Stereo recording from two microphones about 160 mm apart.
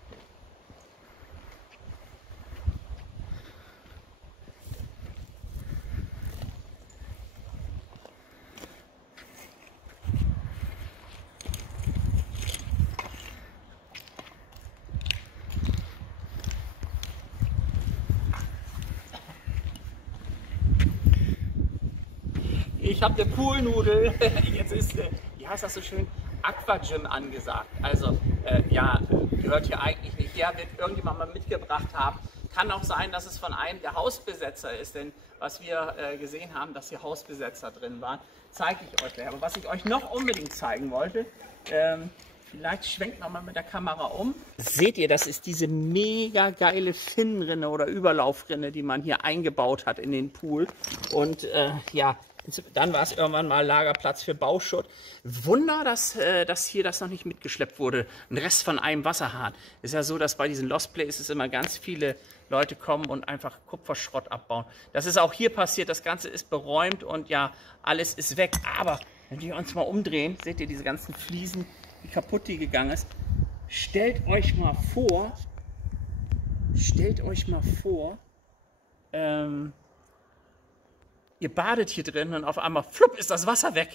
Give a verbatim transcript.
Ich habe eine Poolnudel, jetzt ist, wie heißt das so schön, Aquagym angesagt. Also äh, ja, gehört hier eigentlich nicht her, wird irgendjemand mal mitgebracht haben. Kann auch sein, dass es von einem der Hausbesetzer ist, denn was wir äh, gesehen haben, dass hier Hausbesetzer drin waren, zeige ich euch. Aber was ich euch noch unbedingt zeigen wollte, ähm, vielleicht schwenkt man mal mit der Kamera um. Seht ihr, das ist diese mega geile Finnrinne oder Überlaufrinne, die man hier eingebaut hat in den Pool. Und äh, ja, dann war es irgendwann mal Lagerplatz für Bauschutt. Wunder, dass, äh, dass hier das noch nicht mitgeschleppt wurde. Ein Rest von einem Wasserhahn. Ist ja so, dass bei diesen Lost Places immer ganz viele Leute kommen und einfach Kupferschrott abbauen. Das ist auch hier passiert. Das Ganze ist beräumt und ja, alles ist weg. Aber wenn wir uns mal umdrehen, seht ihr diese ganzen Fliesen, wie kaputt die gegangen ist. Stellt euch mal vor, stellt euch mal vor, ähm, ihr badet hier drin und auf einmal, flupp, ist das Wasser weg.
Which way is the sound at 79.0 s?
45° right (ahead or behind).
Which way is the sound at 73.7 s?
90° right.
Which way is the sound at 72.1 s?
60° right (ahead or behind).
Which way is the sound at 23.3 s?
10° right (ahead or behind).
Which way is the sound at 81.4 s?
10° right (ahead or behind).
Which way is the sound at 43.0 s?
5° left (ahead or behind).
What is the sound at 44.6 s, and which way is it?
Speech, 50° left (ahead or behind).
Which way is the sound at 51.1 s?
25° left (ahead or behind).